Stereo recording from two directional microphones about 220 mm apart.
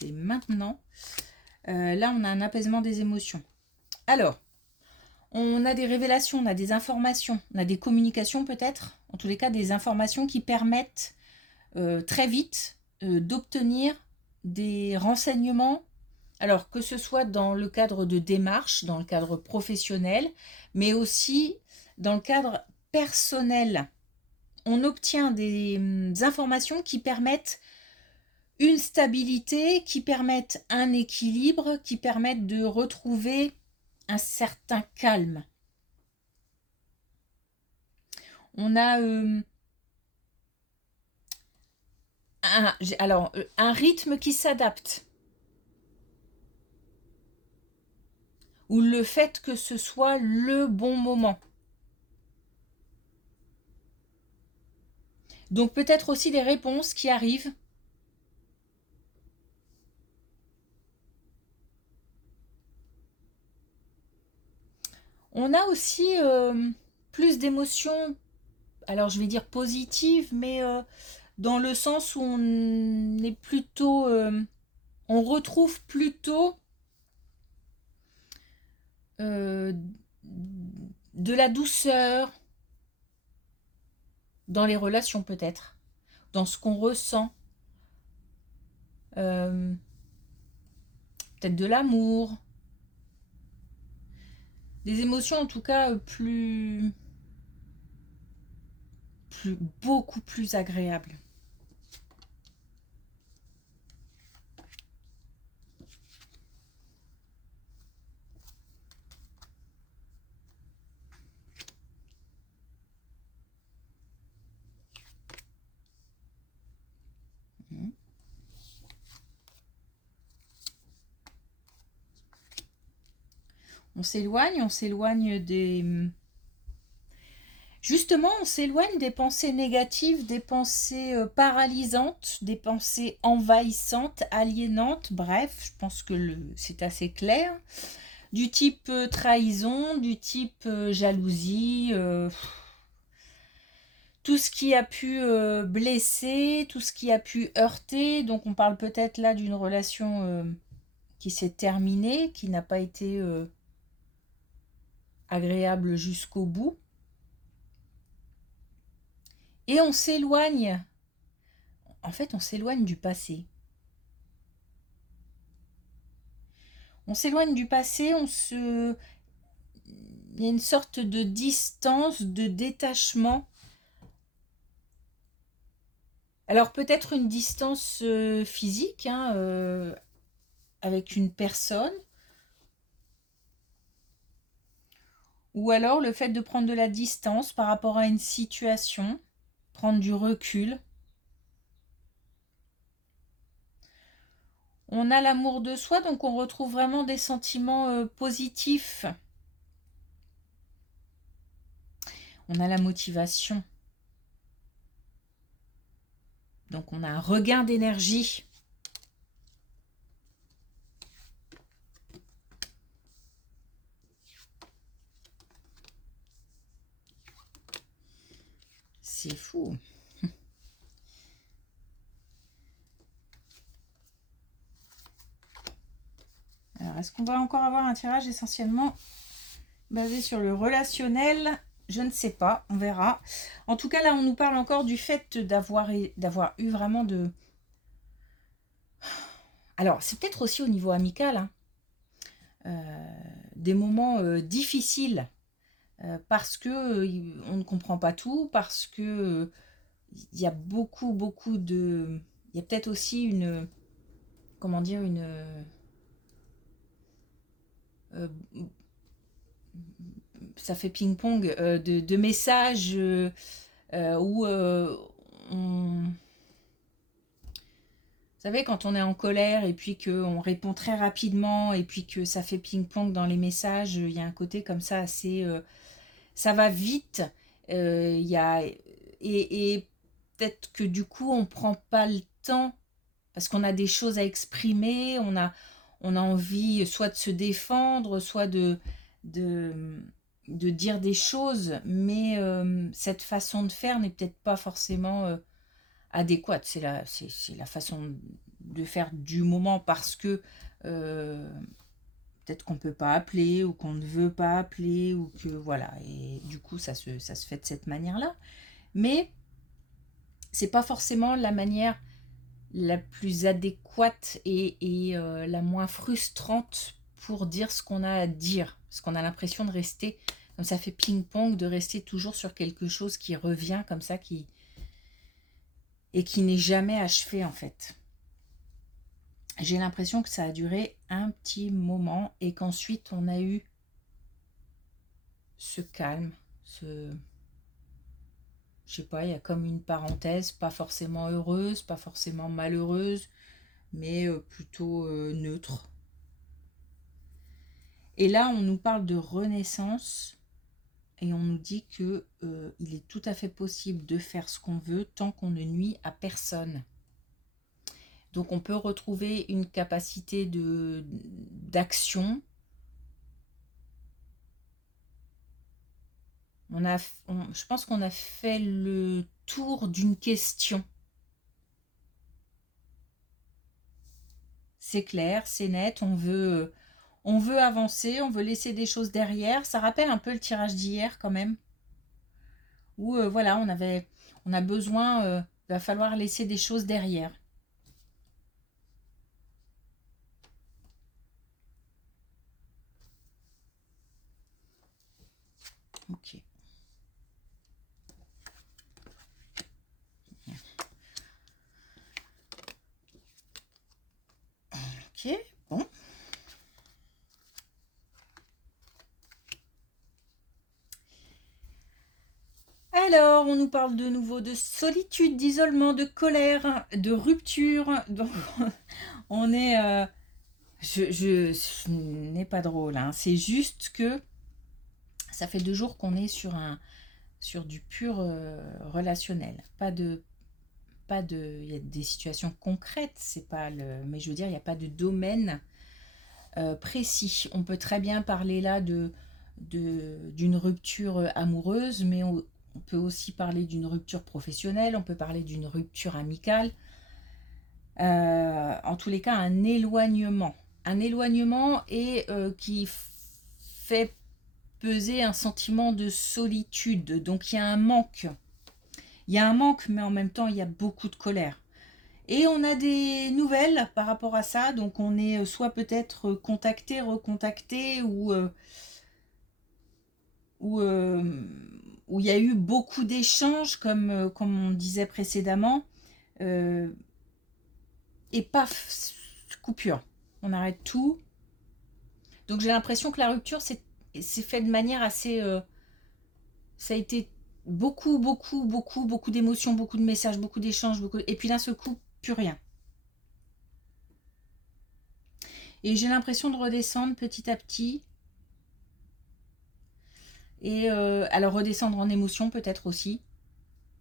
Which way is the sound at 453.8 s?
35° left (ahead or behind).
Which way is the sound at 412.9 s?
35° left (ahead or behind).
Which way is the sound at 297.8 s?
30° left (ahead or behind).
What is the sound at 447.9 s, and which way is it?
Speech, 30° left (ahead or behind).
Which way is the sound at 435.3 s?
40° left (ahead or behind).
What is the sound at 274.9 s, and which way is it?
Speech, 35° left (ahead or behind).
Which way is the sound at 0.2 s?
40° left (ahead or behind).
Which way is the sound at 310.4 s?
35° left (ahead or behind).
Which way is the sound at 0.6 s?
35° left (ahead or behind).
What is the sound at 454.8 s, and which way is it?
Speech, 35° left (ahead or behind).